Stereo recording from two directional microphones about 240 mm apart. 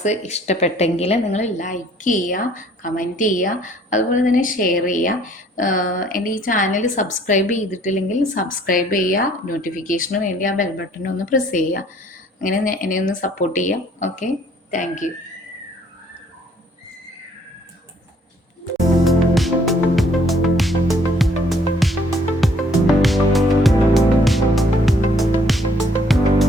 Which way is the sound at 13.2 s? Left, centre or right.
Left.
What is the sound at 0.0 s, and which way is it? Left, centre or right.
A woman's voice, left.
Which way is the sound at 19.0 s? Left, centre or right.
Centre.